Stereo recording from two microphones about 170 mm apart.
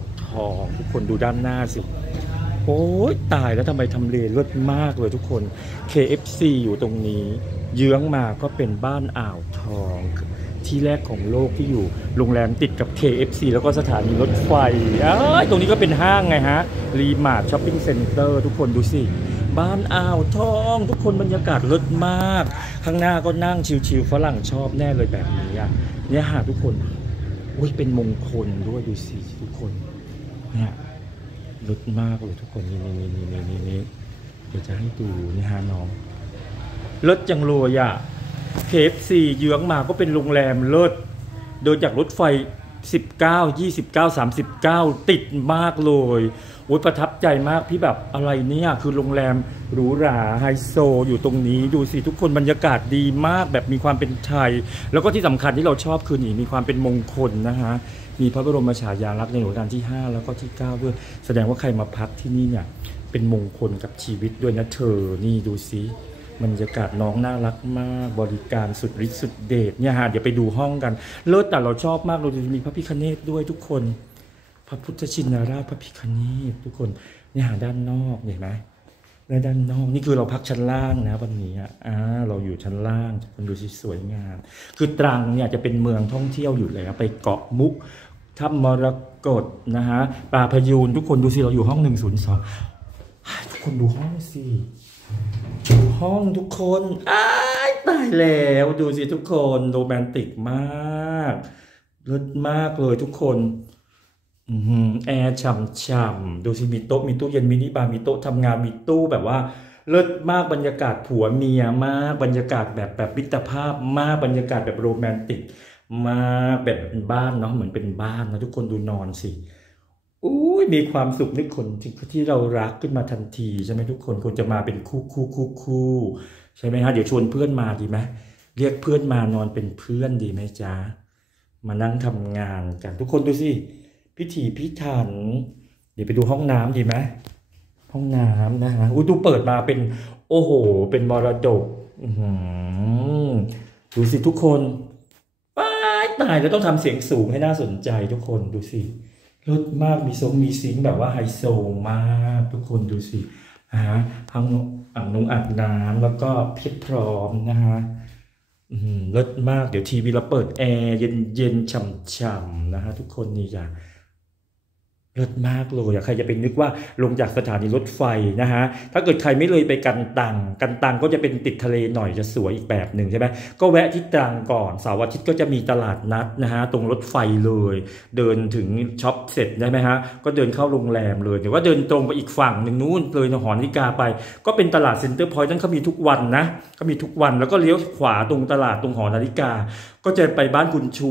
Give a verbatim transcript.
ทองทุกคนดูด้านหน้าสิโอ้ยตายแล้วทำไมทำเลเลิศมากเลยทุกคน เค เอฟ ซี อยู่ตรงนี้เยื้องมาก็เป็นบ้านอ่าวทองที่แรกของโลกที่อยู่โรงแรมติดกับ เค เอฟ ซี แล้วก็สถานีรถไฟอ้าวตรงนี้ก็เป็นห้างไงฮะรีมาร์ทช้อปปิ้งเซ็นเตอร์ทุกคนดูสิบ้านอ่าวทองทุกคนบรรยากาศเลิศมากข้างหน้าก็นั่งชิลๆฝรั่งชอบแน่เลยแบบนี้อ่ะเนี่ยหาทุกคนอุ้ยเป็นมงคลด้วยดูสิทุกคนเนี่ยเลิศมากเลยทุกคนนี่นี่นี่นี่นี่นี่เดี๋ยวจะให้ดูนี่ฮะน้องเลิศจังเลยอ่ะ เค เอฟ ซี เยื้องมาก็เป็นโรงแรมเลิศโดยจากรถไฟสิบเก้า ยี่สิบเก้า สามสิบเก้าติดมากเลยโอ้ยประทับใจมากพี่แบบอะไรเนี่ยคือโรงแรมหรูหราไฮโซอยู่ตรงนี้ดูสิทุกคนบรรยากาศดีมากแบบมีความเป็นไทยแล้วก็ที่สำคัญที่เราชอบคือนี่มีความเป็นมงคลนะฮะมีพระบรมฉายาลักษณ์ในหลวงรัชกาลที่ห้าแล้วก็ที่เก้าด้วยแสดงว่าใครมาพักที่นี่เนี่ยเป็นมงคลกับชีวิตด้วยนะเธอนี่ดูสิบรรยากาศน้องน่ารักมากบริการสุดฤทธิ์สุดเดชเนี่ยฮะเดี๋ยวไปดูห้องกันเลิศแต่เราชอบมากเราจะมีพระพิฆเนศด้วยทุกคนพระพุทธชินราชพระพิฆเนศทุกคนเนี่ยด้านนอกเห็นไหมและด้านนอกนี่คือเราพักชั้นล่างนะวันนี้อ่าเราอยู่ชั้นล่างคนดูสิสวยงามคือตรังเนี่ยจะเป็นเมืองท่องเที่ยวอยู่แล้วไปเกาะมุกถ้ำมรกตนะฮะป่าพยูนทุกคนดูสิเราอยู่ห้องหนึ่งศูนย์สองทุกคนดูห้องสิห้องทุกคนอ้ายตายแล้วดูสิทุกคนโรแมนติกมากเลิศมากเลยทุกคนแอร์ฉ่ำๆดูสิมีโต๊ะมีตู้เย็นมินิบาร์มีโต๊ะทำงานมีตู้แบบว่าเลิศมากบรรยากาศผัวเมียมากบรรยากาศแบบแบบมิตรภาพมากบรรยากาศแบบโรแมนติกมาแบบบ้านเนาะเหมือนเป็นบ้านนะทุกคนดูนอนสิอุ้ยมีความสุขนึกคนที่ที่เรารักขึ้นมาทันทีใช่ไหมทุกคนควรจะมาเป็นคู่คู่คู่คู่ใช่ไหมฮะเดี๋ยวชวนเพื่อนมาดีไหมเรียกเพื่อนมานอนเป็นเพื่อนดีไหมจ๊ะมานั่งทำงานกันทุกคนดูสิพิถีพิถันเดี๋ยวไปดูห้องน้ำดีไหมห้องน้ำนะฮะอุ้ยดูเปิดมาเป็นโอ้โหเป็นมรดกดูสิทุกคนป้ายตายแล้วต้องทำเสียงสูงให้น่าสนใจทุกคนดูสิรถมากมีทรงมีซิงแบบว่าไฮโซมากทุกคนดูสิฮะห้องอ่างนงอาบน้ำแล้วก็เพียบพร้อมนะฮะรถมากเดี๋ยวทีวีเราเปิดแอร์เย็นเย็นฉ่ำๆนะฮะทุกคนนี่จ้ะเลิศมากเลยใครจะเป็นนึกว่าลงจากสถานีรถไฟนะฮะถ้าเกิดใครไม่เลยไปกันตังกันตังก็จะเป็นติดทะเลหน่อยจะสวยอีกแบบหนึ่งใช่ไหมก็แวะที่ตรังก่อนเสาร์อาทิตย์ก็จะมีตลาดนัดนะฮะตรงรถไฟเลยเดินถึงช็อปเสร็จได้ไหมฮะก็เดินเข้าโรงแรมเลยหรือว่าเดินตรงไปอีกฝั่งหนึ่งนู้นเลยหอนาฬิกาไปก็เป็นตลาดเซ็นเตอร์พอยต์นั่นเขามีทุกวันนะเขามีทุกวันแล้วก็เลี้ยวขวาตรงตลาดตรงหอนาฬิกาก็จะไปบ้านคุณชู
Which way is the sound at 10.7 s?
Centre (ahead or behind).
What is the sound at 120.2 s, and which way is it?
Speech, 5° left (ahead or behind).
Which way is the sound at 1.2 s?
Centre (ahead or behind).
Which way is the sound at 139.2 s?
Centre (ahead or behind).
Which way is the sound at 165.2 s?
Centre (ahead or behind).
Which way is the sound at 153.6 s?
5° left (ahead or behind).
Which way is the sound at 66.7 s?
Centre (ahead or behind).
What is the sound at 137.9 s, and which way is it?
Speech, 15° right (ahead or behind).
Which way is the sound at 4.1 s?
15° right (ahead or behind).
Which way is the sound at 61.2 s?
Centre (ahead or behind).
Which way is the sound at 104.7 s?
Centre (ahead or behind).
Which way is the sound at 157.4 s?
5° left (ahead or behind).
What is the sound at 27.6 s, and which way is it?
Speech, 5° left (ahead or behind).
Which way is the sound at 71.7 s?
10° right (ahead or behind).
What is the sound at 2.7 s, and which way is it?
Speech, 5° right (ahead or behind).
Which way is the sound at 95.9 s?
10° right (ahead or behind).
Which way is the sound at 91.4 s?
Centre (ahead or behind).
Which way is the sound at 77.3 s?
5° right (ahead or behind).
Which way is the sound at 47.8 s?
5° right (ahead or behind).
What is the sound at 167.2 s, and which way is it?
Speech, 5° left (ahead or behind).